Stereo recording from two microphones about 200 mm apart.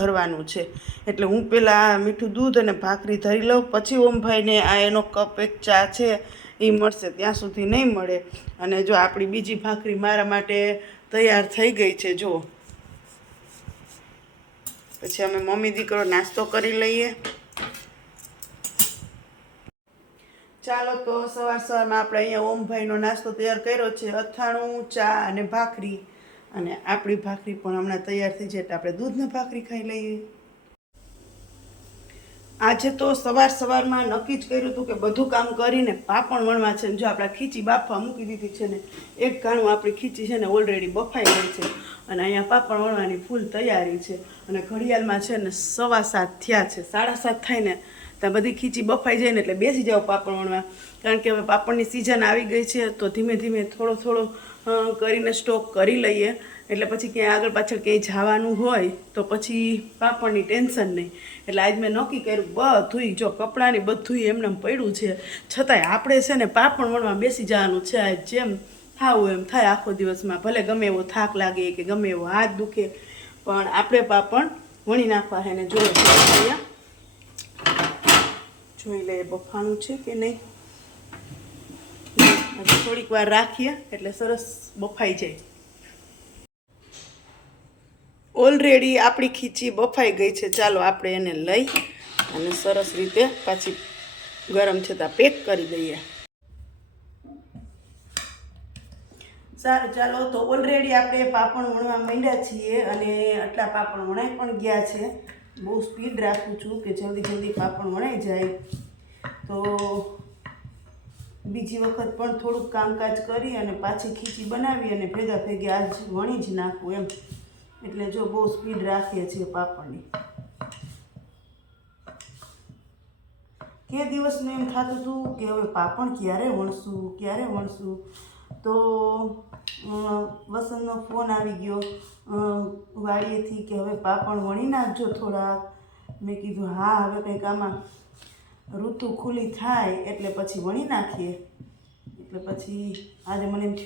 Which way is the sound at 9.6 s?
25° right (ahead or behind).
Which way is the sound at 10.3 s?
Centre (ahead or behind).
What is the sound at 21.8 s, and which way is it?
A man's voice, 10° right (ahead or behind).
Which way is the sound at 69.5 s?
Centre (ahead or behind).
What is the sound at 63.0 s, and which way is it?
A woman's voice, 10° right (ahead or behind).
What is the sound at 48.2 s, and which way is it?
A woman's voice, 5° right (ahead or behind).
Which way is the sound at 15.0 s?
5° left (ahead or behind).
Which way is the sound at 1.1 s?
5° left (ahead or behind).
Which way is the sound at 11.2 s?
10° left (ahead or behind).